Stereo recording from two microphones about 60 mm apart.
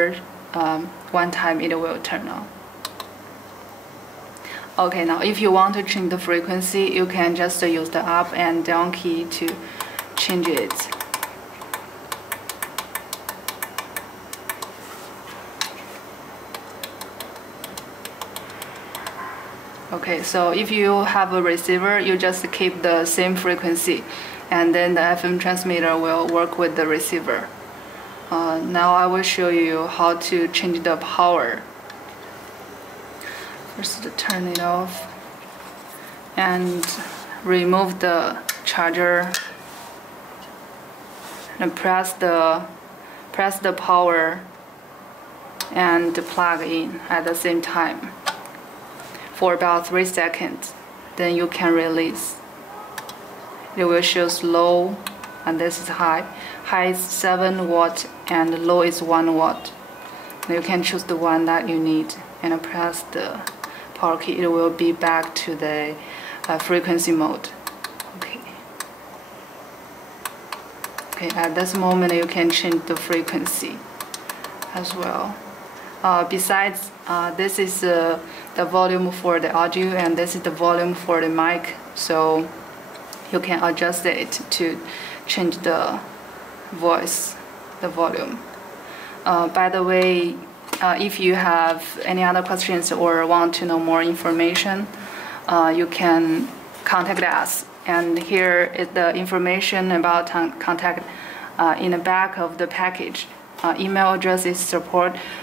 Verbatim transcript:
um, one time it will turn on. Okay, now if you want to change the frequency, you can just use the up and down key to change it. Okay, so if you have a receiver, you just keep the same frequency, and then the F M transmitter will work with the receiver. Uh, now I will show you how to change the power. First, turn it off and remove the charger, and press the press the power and plug in at the same time for about three seconds. Then you can release. It will show low, and this is high. High is seven watt and low is one watt. You can choose the one that you need and press the power key. It will be back to the uh, frequency mode. Okay. Okay. At this moment, you can change the frequency as well. Uh, besides, uh, this is uh, the volume for the audio, and this is the volume for the mic. So you can adjust it to change the voice, the volume. Uh, by the way, uh, if you have any other questions or want to know more information, uh, you can contact us. And here is the information about contact uh, in the back of the package. Uh, email address is support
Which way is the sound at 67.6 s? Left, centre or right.
Centre.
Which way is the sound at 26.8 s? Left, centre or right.
Centre.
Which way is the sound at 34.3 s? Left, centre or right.
Centre.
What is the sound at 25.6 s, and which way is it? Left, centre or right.
Speech, centre.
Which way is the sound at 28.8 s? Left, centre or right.
Centre.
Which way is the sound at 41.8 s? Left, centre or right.
Left.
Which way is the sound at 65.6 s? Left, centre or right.
Centre.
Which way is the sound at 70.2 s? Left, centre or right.
Centre.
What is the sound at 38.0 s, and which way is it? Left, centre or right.
Cutlery, left.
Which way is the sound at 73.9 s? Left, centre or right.
Centre.